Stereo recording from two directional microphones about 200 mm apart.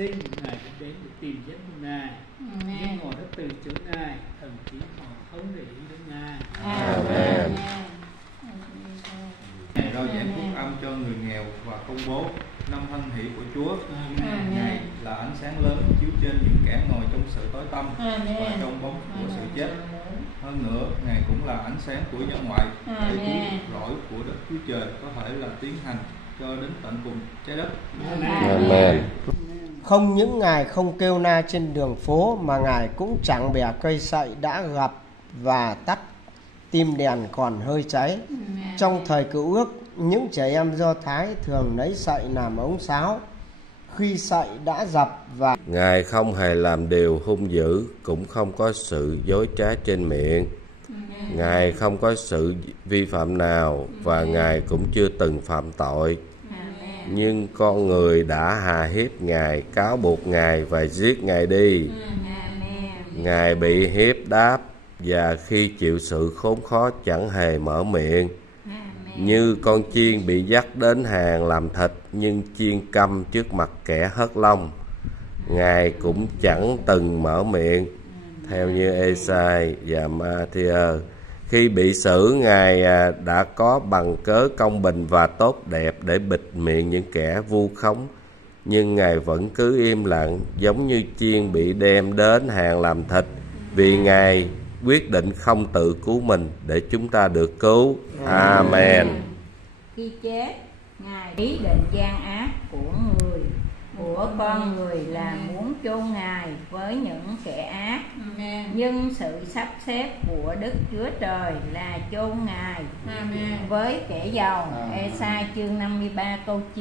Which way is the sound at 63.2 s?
15° left (ahead or behind).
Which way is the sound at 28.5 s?
25° left (ahead or behind).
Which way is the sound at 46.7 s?
15° left (ahead or behind).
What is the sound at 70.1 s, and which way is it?
Speech, 15° left (ahead or behind).